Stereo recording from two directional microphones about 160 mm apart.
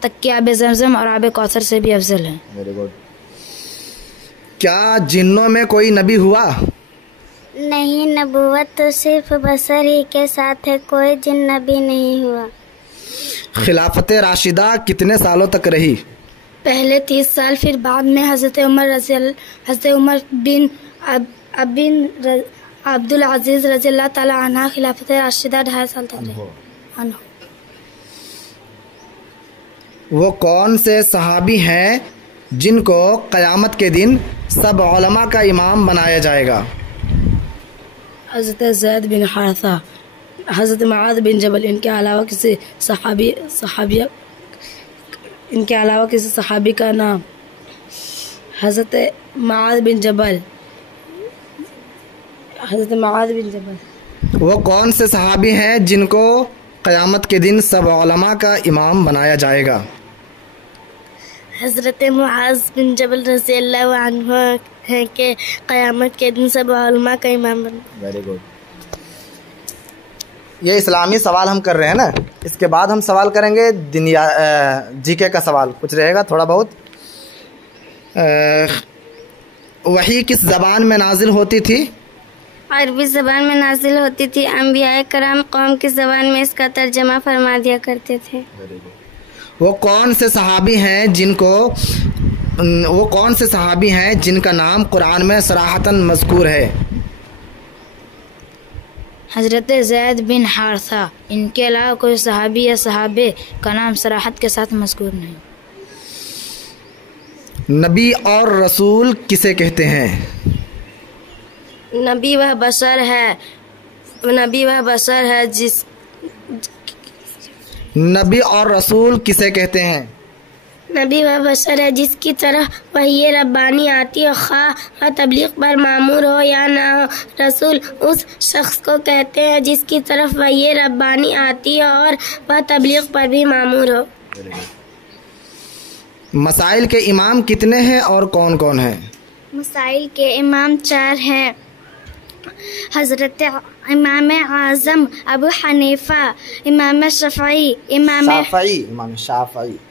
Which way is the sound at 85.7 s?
75° left (ahead or behind).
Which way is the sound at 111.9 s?
60° left (ahead or behind).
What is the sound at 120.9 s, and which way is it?
A woman's voice, 75° left (ahead or behind).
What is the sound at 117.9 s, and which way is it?
Speech, 75° left (ahead or behind).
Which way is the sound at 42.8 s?
65° left (ahead or behind).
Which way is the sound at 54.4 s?
75° left (ahead or behind).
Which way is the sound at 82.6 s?
80° left.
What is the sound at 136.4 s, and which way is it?
Speech, 65° left (ahead or behind).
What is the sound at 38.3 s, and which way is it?
A woman's voice, 55° left (ahead or behind).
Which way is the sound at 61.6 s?
90° left.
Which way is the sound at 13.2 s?
70° left (ahead or behind).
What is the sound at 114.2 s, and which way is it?
Speech, 70° left (ahead or behind).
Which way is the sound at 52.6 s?
40° left (ahead or behind).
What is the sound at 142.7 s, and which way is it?
Speech, 80° left.